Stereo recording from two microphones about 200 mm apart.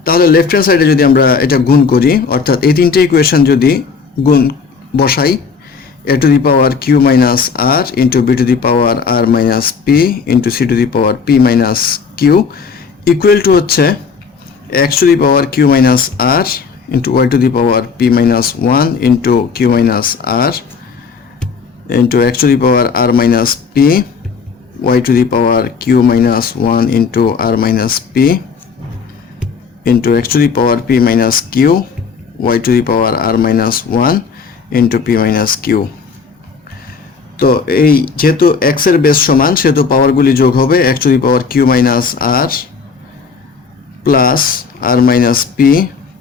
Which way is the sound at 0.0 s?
45° left (ahead or behind).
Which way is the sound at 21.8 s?
50° left (ahead or behind).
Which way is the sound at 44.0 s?
45° left (ahead or behind).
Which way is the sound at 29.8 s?
50° left (ahead or behind).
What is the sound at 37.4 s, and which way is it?
Speech, 50° left (ahead or behind).